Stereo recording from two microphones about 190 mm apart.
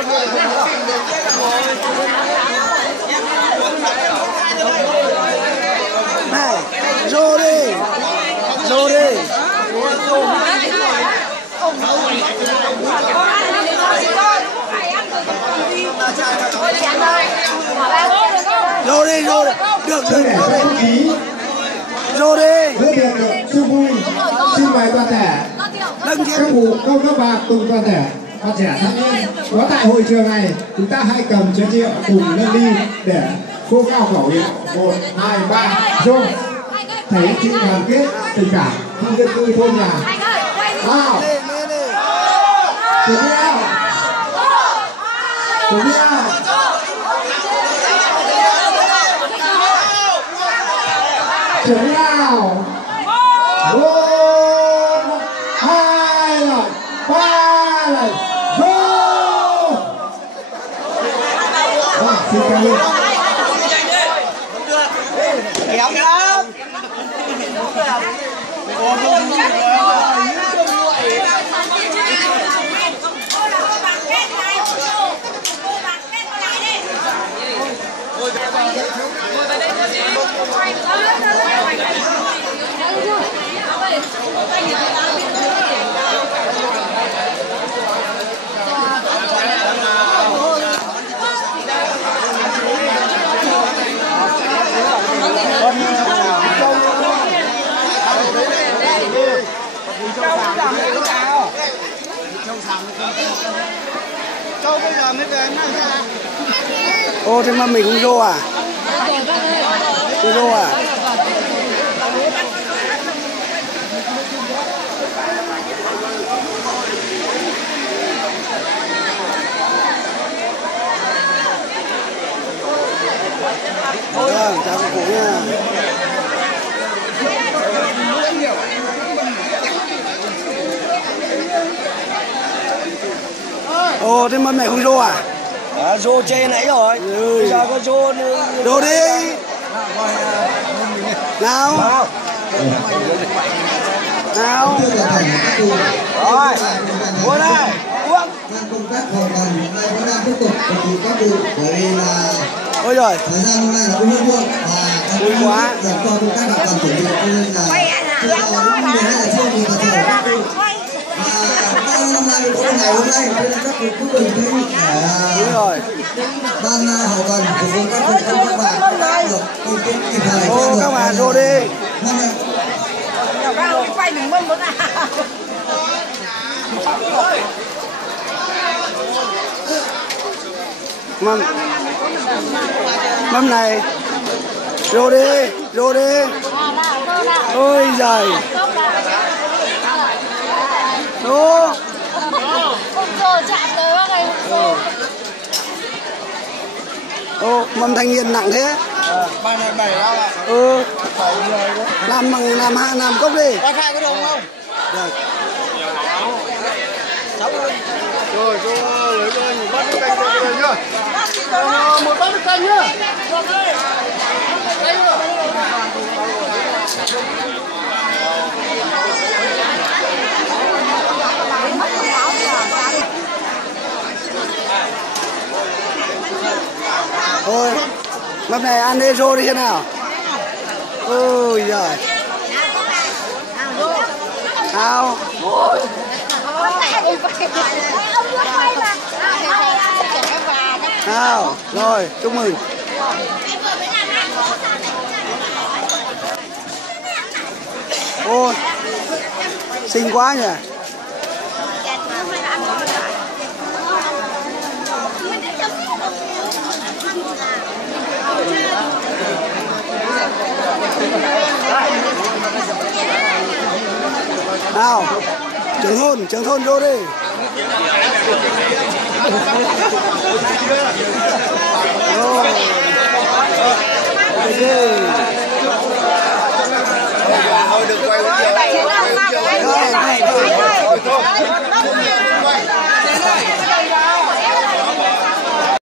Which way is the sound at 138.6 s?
Centre (ahead or behind).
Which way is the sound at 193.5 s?
35° left (ahead or behind).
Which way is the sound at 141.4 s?
5° right (ahead or behind).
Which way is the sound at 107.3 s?
10° left (ahead or behind).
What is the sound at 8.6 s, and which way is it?
Chatter, 30° right (ahead or behind).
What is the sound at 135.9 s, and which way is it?
A man's voice, 35° right (ahead or behind).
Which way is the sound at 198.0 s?
20° left (ahead or behind).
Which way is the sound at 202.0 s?
25° left (ahead or behind).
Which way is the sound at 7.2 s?
20° right (ahead or behind).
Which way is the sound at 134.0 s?
5° left (ahead or behind).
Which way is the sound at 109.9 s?
35° left (ahead or behind).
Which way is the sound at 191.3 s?
10° left (ahead or behind).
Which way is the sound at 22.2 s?
10° right (ahead or behind).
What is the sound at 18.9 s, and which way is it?
A man's voice, centre (ahead or behind).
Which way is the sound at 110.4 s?
10° left (ahead or behind).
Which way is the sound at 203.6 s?
45° left (ahead or behind).